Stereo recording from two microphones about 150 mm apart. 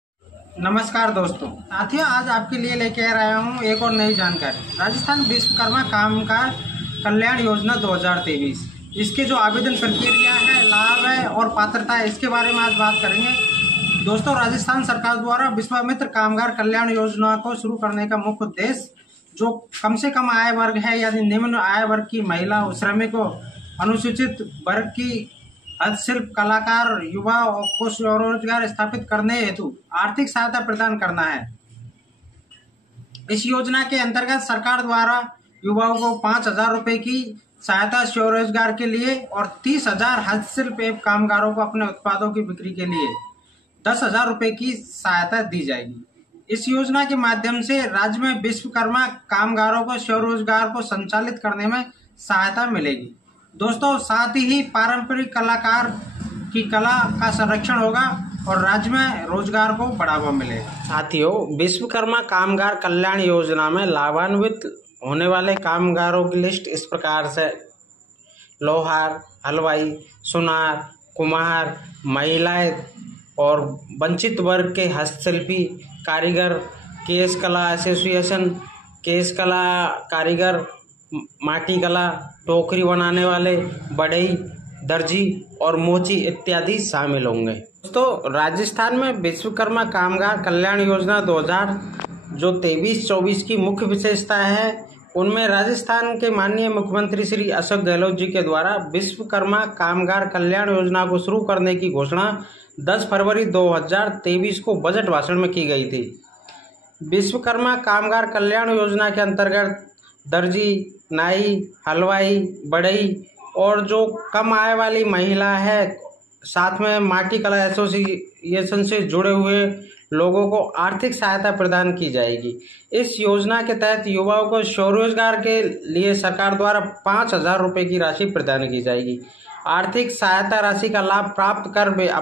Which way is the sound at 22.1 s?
Centre (ahead or behind).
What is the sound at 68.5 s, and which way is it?
Speech, 15° right (ahead or behind).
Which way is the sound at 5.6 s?
Centre (ahead or behind).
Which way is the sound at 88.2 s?
10° right (ahead or behind).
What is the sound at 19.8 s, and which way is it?
Speech, centre (ahead or behind).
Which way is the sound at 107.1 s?
10° right (ahead or behind).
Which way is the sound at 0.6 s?
Centre (ahead or behind).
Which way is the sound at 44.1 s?
Centre (ahead or behind).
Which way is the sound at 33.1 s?
Centre (ahead or behind).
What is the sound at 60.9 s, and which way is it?
A man's voice, 15° right (ahead or behind).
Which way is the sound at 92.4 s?
20° right (ahead or behind).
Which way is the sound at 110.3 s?
15° right (ahead or behind).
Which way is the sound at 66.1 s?
15° right (ahead or behind).